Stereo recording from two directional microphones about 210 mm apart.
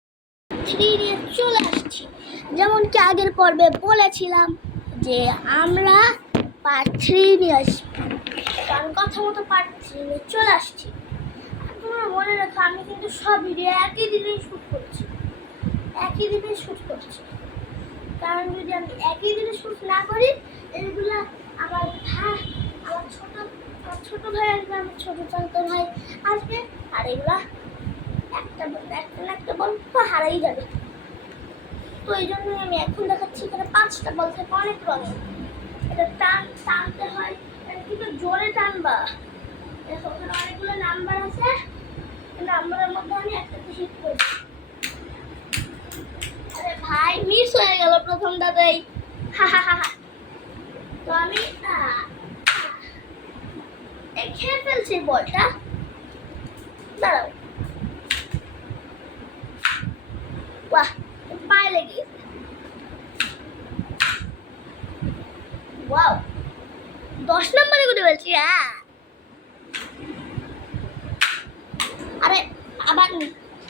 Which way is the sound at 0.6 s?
20° right (ahead or behind).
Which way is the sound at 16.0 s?
15° right (ahead or behind).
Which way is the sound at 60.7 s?
15° right (ahead or behind).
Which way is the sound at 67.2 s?
5° right (ahead or behind).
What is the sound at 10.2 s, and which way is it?
A child's voice, 15° right (ahead or behind).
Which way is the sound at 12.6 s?
10° right (ahead or behind).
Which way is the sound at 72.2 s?
20° right (ahead or behind).